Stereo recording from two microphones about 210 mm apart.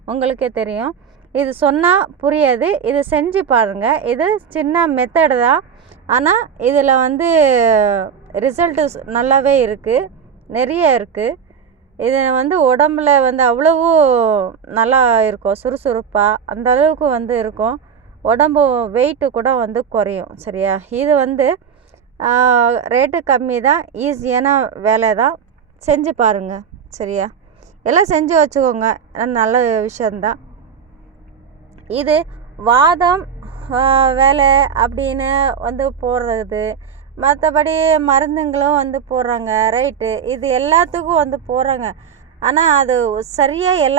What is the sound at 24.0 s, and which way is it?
Speech, 15° right (ahead or behind).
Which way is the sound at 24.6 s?
10° right (ahead or behind).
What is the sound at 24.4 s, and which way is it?
Speech, 35° right (ahead or behind).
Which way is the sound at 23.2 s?
30° right (ahead or behind).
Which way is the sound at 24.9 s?
30° right (ahead or behind).